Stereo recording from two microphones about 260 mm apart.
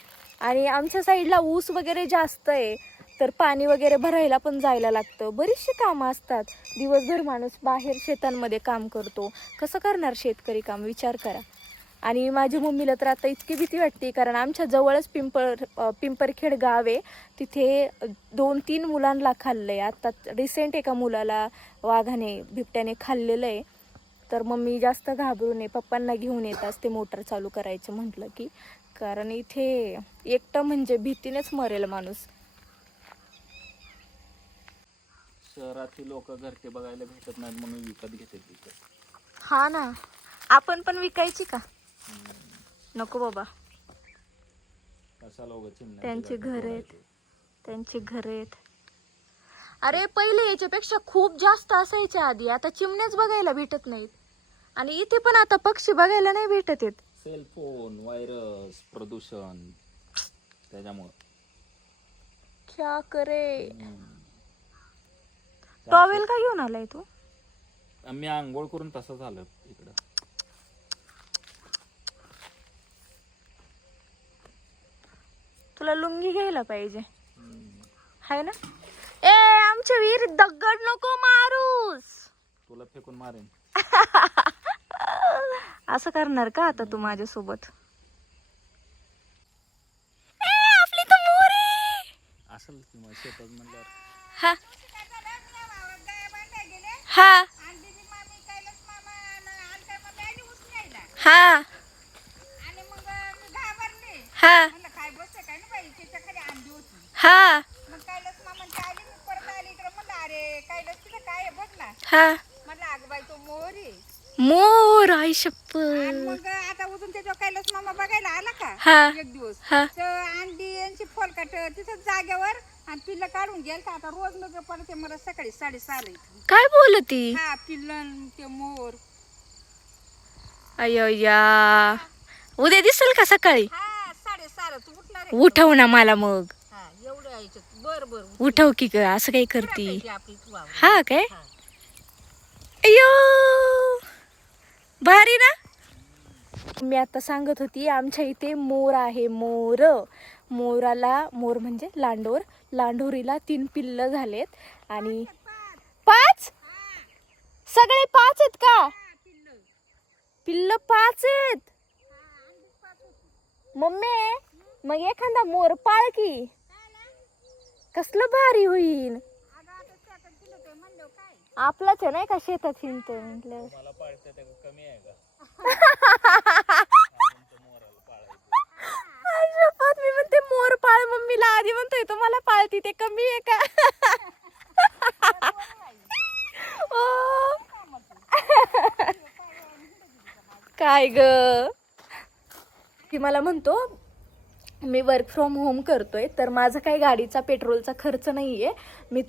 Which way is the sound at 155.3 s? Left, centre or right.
Centre.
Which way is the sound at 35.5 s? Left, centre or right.
Centre.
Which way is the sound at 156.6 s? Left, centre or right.
Centre.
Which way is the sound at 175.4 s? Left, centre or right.
Centre.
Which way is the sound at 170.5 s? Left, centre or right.
Centre.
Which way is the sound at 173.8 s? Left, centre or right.
Left.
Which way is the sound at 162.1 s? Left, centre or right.
Centre.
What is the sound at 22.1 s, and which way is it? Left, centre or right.
Speech, centre.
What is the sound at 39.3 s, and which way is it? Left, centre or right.
Speech, centre.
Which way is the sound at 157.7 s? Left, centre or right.
Centre.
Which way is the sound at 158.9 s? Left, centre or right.
Right.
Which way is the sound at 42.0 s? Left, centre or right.
Centre.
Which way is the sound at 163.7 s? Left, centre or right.
Centre.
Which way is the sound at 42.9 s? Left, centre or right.
Centre.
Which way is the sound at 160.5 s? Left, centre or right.
Centre.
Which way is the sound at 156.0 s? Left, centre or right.
Centre.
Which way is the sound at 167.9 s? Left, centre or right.
Centre.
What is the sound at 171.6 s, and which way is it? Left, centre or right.
Speech, centre.